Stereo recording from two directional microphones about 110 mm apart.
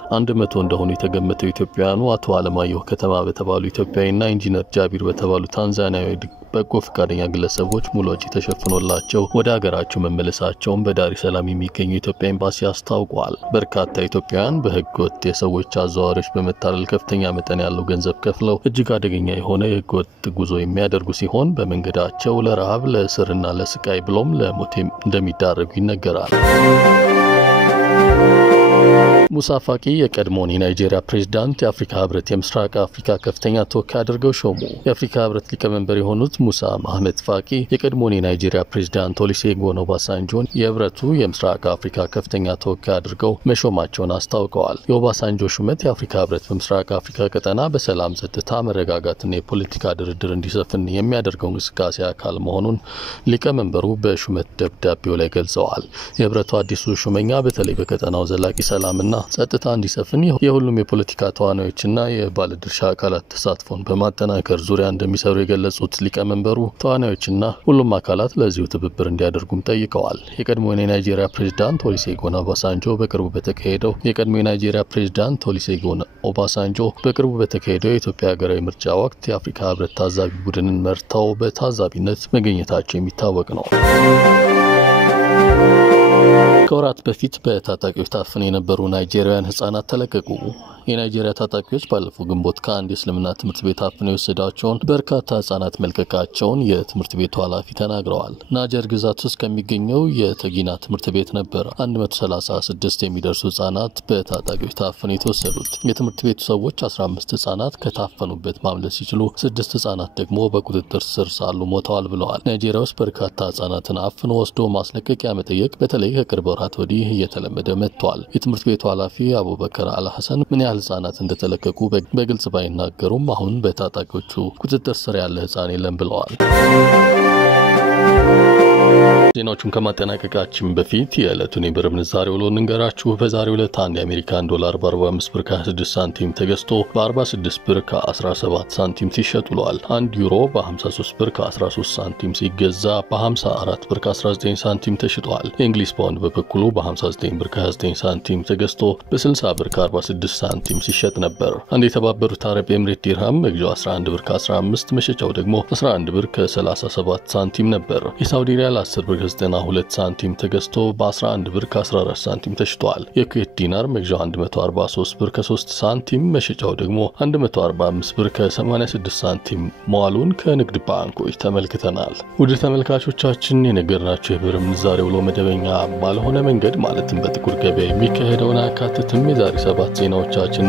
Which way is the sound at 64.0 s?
30° left (ahead or behind).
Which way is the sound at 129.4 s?
10° right (ahead or behind).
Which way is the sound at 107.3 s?
25° right (ahead or behind).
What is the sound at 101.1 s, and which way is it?
Speech, 45° right (ahead or behind).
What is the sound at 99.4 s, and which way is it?
Speech, 45° right (ahead or behind).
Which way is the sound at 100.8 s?
30° right (ahead or behind).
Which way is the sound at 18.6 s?
10° left (ahead or behind).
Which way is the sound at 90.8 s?
35° right (ahead or behind).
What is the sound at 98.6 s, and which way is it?
Speech, 30° right (ahead or behind).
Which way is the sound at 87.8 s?
30° right (ahead or behind).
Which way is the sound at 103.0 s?
40° right (ahead or behind).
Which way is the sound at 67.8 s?
Centre (ahead or behind).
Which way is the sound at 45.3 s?
Centre (ahead or behind).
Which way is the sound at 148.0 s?
10° right (ahead or behind).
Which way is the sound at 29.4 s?
5° right (ahead or behind).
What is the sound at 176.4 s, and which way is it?
Speech, 20° right (ahead or behind).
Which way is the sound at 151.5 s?
Centre (ahead or behind).